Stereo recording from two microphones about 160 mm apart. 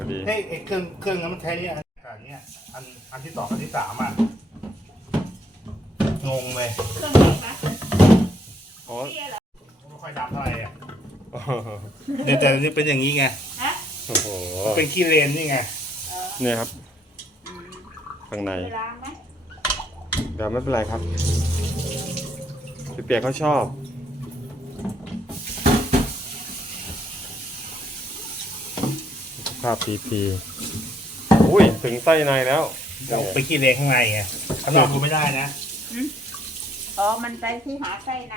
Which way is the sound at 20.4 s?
15° left (ahead or behind).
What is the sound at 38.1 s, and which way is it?
Speech, 40° right (ahead or behind).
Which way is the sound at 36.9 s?
10° right (ahead or behind).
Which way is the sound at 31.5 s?
Centre (ahead or behind).